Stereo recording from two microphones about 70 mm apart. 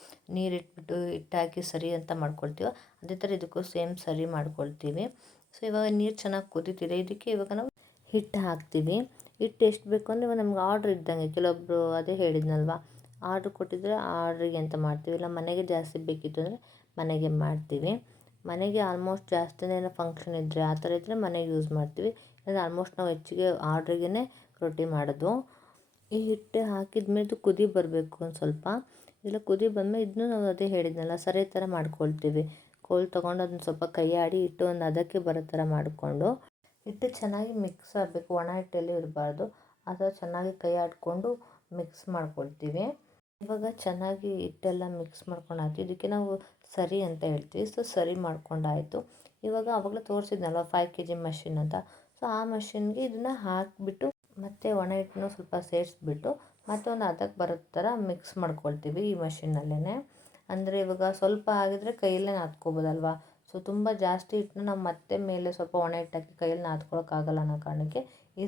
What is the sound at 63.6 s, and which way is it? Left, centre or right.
Speech, left.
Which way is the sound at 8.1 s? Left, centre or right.
Left.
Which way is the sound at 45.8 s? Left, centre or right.
Left.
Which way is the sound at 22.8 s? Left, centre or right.
Left.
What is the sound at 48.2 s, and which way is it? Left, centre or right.
A woman's voice, left.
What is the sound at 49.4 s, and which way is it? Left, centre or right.
A woman's voice, left.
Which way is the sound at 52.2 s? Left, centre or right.
Left.